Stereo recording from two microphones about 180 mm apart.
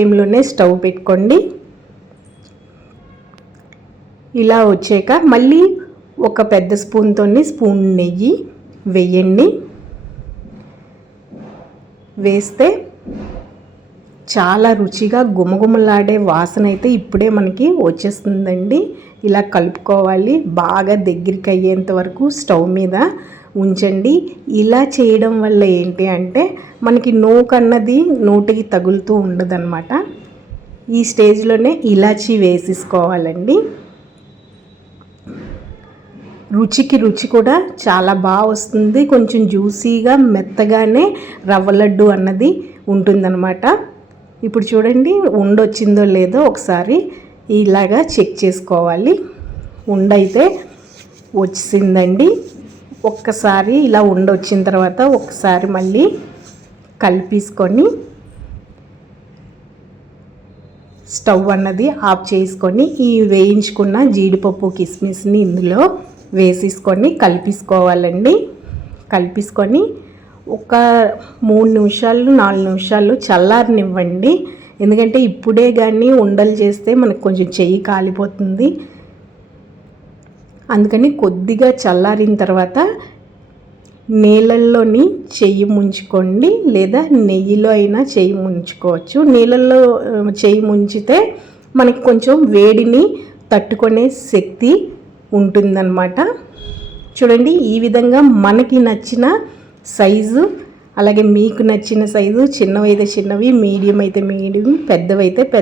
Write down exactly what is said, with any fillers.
ఫ్లేమ్లోనే స్టవ్ పెట్టుకోండి. ఇలా వచ్చాక మళ్ళీ ఒక పెద్ద స్పూన్తో స్పూన్ నెయ్యి వేయండి. వేస్తే చాలా రుచిగా గుమగుమలాడే వాసన అయితే ఇప్పుడే మనకి వచ్చేస్తుందండి. ఇలా కలుపుకోవాలి. బాగా దగ్గరికి అయ్యేంత వరకు స్టవ్ మీద ఉంచండి. ఇలా చేయడం వల్ల ఏంటి అంటే మనకి నోకు అన్నది నోటికి తగులుతూ ఉండదన్నమాట. ఈ స్టేజ్లోనే ఇలాచీ వేసేసుకోవాలండి. రుచికి రుచి కూడా చాలా బాగా వస్తుంది. కొంచెం జ్యూసీగా మెత్తగానే రవ్వ లడ్డు అన్నది ఉంటుందన్నమాట. ఇప్పుడు చూడండి ఉండొచ్చిందో లేదో ఒకసారి ఇలాగా చెక్ చేసుకోవాలి. ఉండైతే వచ్చిందండి. ఒక్కసారి ఇలా ఉండొచ్చిన తర్వాత ఒకసారి మళ్ళీ కలిపేసుకొని స్టవ్ అన్నది ఆఫ్ చేసుకొని ఈ వేయించుకున్న జీడిపప్పు కిస్మిస్ని ఇందులో వేసేసుకొని కలిపేసుకోవాలండి. కలిపేసుకొని ఒక మూడు నిమిషాలు నాలుగు నిమిషాలు చల్లారనివ్వండి. ఎందుకంటే ఇప్పుడే కానీ ఉండలు చేస్తే మనకు కొంచెం చెయ్యి కాలిపోతుంది. అందుకని కొద్దిగా చల్లారిన తర్వాత నీళ్ళల్లోని చెయ్యి ముంచుకోండి, లేదా నెయ్యిలో అయినా చెయ్యి ముంచుకోవచ్చు. నీళ్ళల్లో చెయ్యి ముంచితే మనకి కొంచెం వేడిని తట్టుకునే శక్తి ఉంటుందన్నమాట. చూడండి ఈ విధంగా మనకి నచ్చిన సైజు, అలాగే మీకు నచ్చిన సైజు, చిన్నవైతే చిన్నవి, మీడియం అయితే మీడియం, పెద్దవైతే పెద్ద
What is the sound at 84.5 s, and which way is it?
A woman's voice, 15° right (ahead or behind).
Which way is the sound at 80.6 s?
20° right (ahead or behind).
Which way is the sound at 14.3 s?
20° right (ahead or behind).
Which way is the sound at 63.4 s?
20° right (ahead or behind).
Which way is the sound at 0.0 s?
15° right (ahead or behind).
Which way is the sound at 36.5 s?
20° right (ahead or behind).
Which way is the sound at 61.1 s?
15° right (ahead or behind).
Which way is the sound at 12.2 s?
20° right (ahead or behind).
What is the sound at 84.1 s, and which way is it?
A woman's voice, 20° right (ahead or behind).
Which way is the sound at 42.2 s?
15° right (ahead or behind).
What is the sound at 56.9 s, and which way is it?
Speech, 15° right (ahead or behind).